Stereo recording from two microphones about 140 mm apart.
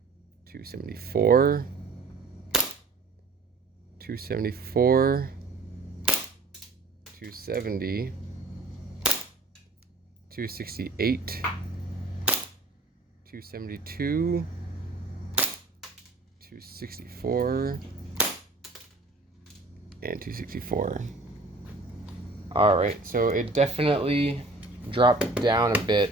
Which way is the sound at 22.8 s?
90° right.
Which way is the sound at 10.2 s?
90° right.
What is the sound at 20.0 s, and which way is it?
Speech, 90° right.